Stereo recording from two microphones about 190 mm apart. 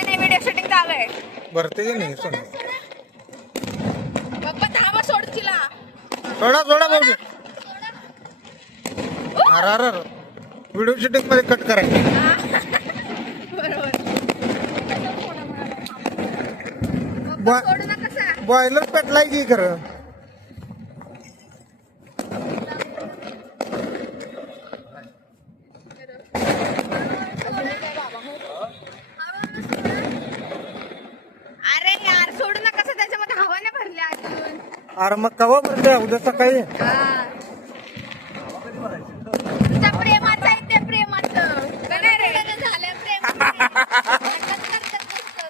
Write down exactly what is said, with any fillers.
नाही video shooting चालू आहे. भरते की नाही सोड पप्पा धावा सोड तिला थोडा थोडा बोल. अरे अरे व्हिडिओ शूटिंग मध्ये कट करायचं. बरोबर बॉयलर पेटलाय की खरं. अरे यार सोडू नका कसं त्याच्यामध्ये हवा नाही भरली अजून. अरे मग कवा भरते उद्या सकाळी. तुझ्या प्रेमाचं आहे ते प्रेमाचं झालं प्रेम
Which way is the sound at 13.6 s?
35° left (ahead or behind).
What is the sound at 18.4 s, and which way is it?
Speech, 20° right (ahead or behind).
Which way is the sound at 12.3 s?
35° left (ahead or behind).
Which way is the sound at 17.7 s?
55° left (ahead or behind).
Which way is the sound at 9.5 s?
25° right (ahead or behind).